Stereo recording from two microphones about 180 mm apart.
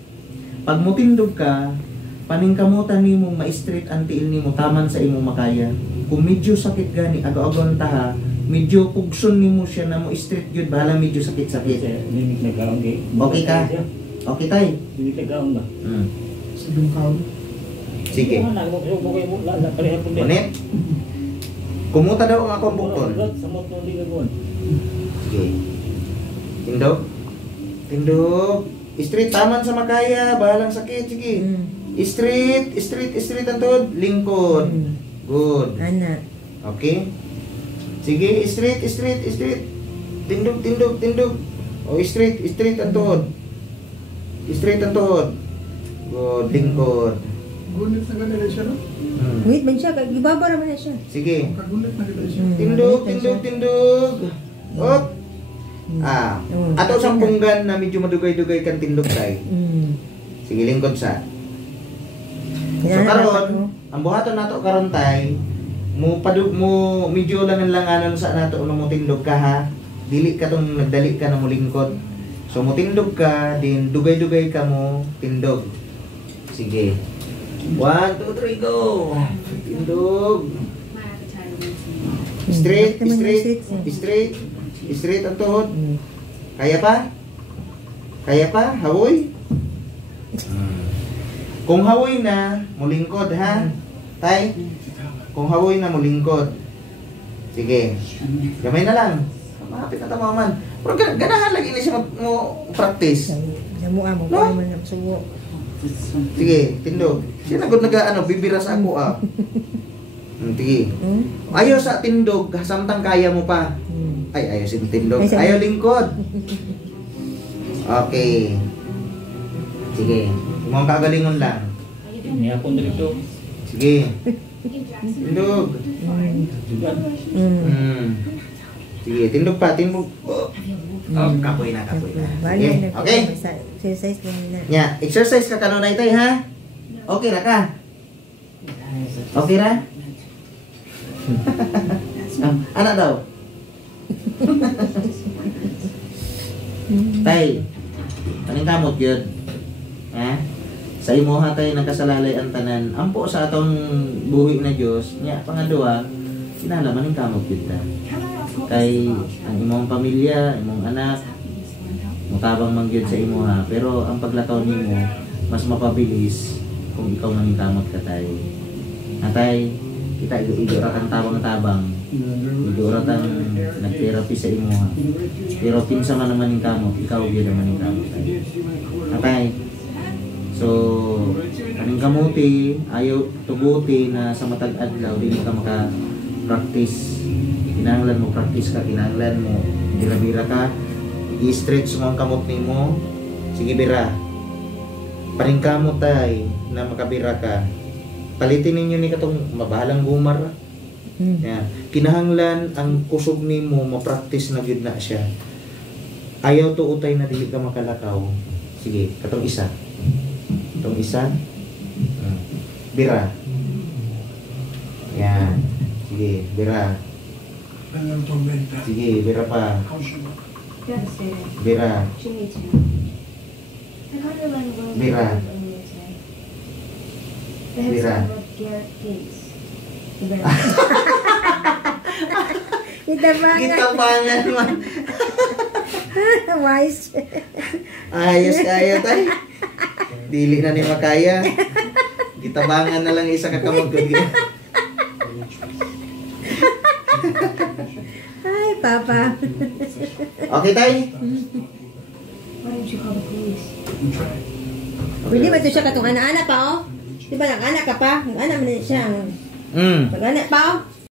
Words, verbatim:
Pag mutindog ka, paningkamutan nimo ma-straight ang tiil nimo taman sa imong makaya. Kung medyo sakit gani, agaw-agaw taha, medyo pugson nimo siya na mo straight yun, bahala medyo sakit-sakit. Okay ka? Okay tayo? Hindi nagaon ba? Hmm. Sidong kaon. Sige. Ulit. Kumuta daw ang akong bukton. Sige. Tindog. Tindog. Straight, taman sa makaya, bahalang sakit. Sige. Straight, straight, straight ang tuhod. Lingkod. Good. Anak. Okay. Sige, straight, straight, straight. Tindog, tindog, tindog. O, straight, straight ang tuhod. Straight ang tuhod. Good, lingkod. Gunit na ganila siya, no? Hmm. Wait, man siya. Ibaba naman na siya. Sige. Kagunit na ganila siya. Tindog, tindog, tindog. Op. Ah. Ato sa punggan na medyo madugay-dugay kang tindog tayo. Sige, lingkod sa. So, karon, ang buhaton nato karon tayo, mo padug mo medyo langan-langanan sa nato no mo tindog ka ha. Dili ka tong nagdali ka na mo lingkod. So mo tindog ka, din dugay-dugay ka mo tindog. Sige. One, two, three, go. Tindog. Straight, straight, straight. Straight ang tuhod. Kaya pa? Kaya pa? Hawoy? Kung hawoy na, mulingkod ha? Tay? Kung hawoy na, mulingkod. Sige. Gamay na lang. Mapit na tamaman. Pero ganahan lagi na siya mo practice. Namua mo, no? Sige, tindog. Siya nagod nag-ano, bibiras ako ah. Sige. Ayaw sa tindog, samtang kaya mo pa. Ay, ayaw sa tindog. Ayaw lingkod. Okay. Sige. Mga kagalingon lang. Niya akong dito. Sige. Tindog. Hmm. Sige, tindog pa, tindog. Oh, kapoy na, kapoy na. Okay, okay. Exercise na. Yeah, exercise ka kanunay tayo, ha? Okay ra ka? Okay ra? Anak daw? Tay, anong kamot yun? Ha? Sa imoha tayo nagkasalalay ang tanan. Ampo sa atong buhi na Diyos, niya, pangadua, sinalaman ang kamot yun ta. Kay ang imong pamilya, imong anak, mutabang mangyod sa imoha. Pero ang paglakaw nimo mas mapabilis kung ikaw nang kamot ka tayo. Atay, kita igura kang tabang-tabang. Igura kang nag-therapy sa imoha. Pero pinsa man naman yung kamot, ikaw gyud naman yung kamot tayo. Atay. So, kaning kamuti, ayaw tuguti na sa matag adlaw dili ka maka-practice. Kinahanglan mo practice ka, kinahanglan mo bira-bira ka, i-stretch mo ang kamot nimo. Sige bira. Paningkamot tay na makabira ka. Palitin ninyo ni katong mabahalang gumar. Hmm. Yeah. Kinahanglan ang kusog nimo ma-practice na gyud na siya. Ayaw to utay na dili ka makalakaw. Sige, katong isa. Katong isa. Hmm. Bira. Yan. Sige, bira. Sige, bira pa. Bira. Bira. Bira. Kitapangan man. Wise. Ayos kaya tay. Dili na ni makaya. Kitabangan na lang isa kakamot ko. Ay, Papa. Okay, tay? Why don't you call the police? Pwede ba ito siya katong anak-anak pa, oh? Di ba nang anak ka pa? Ang anak mo na siya. Mm. Pag anak pa, oh?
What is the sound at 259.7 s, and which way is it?
A man's voice, 10° left (ahead or behind).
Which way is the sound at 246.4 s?
65° right (ahead or behind).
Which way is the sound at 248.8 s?
60° right (ahead or behind).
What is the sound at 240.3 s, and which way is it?
Speech, centre (ahead or behind).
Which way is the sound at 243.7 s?
60° right (ahead or behind).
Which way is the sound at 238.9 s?
60° right (ahead or behind).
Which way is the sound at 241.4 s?
60° right (ahead or behind).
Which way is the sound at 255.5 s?
60° right (ahead or behind).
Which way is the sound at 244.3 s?
60° right (ahead or behind).